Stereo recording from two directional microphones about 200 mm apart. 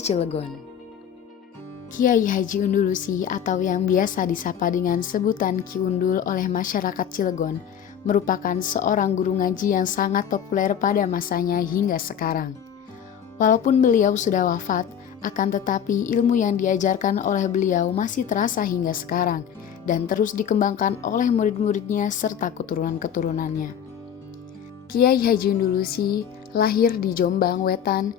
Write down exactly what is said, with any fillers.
Cilegon. Kiai Haji Undulusi atau yang biasa disapa dengan sebutan Ki Undul oleh masyarakat Cilegon merupakan seorang guru ngaji yang sangat populer pada masanya hingga sekarang. Walaupun beliau sudah wafat, akan tetapi ilmu yang diajarkan oleh beliau masih terasa hingga sekarang dan terus dikembangkan oleh murid-muridnya serta keturunan-keturunannya. Kiai Haji Undulusi lahir di Jombang Wetan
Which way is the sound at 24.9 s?
50° left (ahead or behind).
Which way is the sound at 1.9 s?
40° left (ahead or behind).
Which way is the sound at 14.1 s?
40° left (ahead or behind).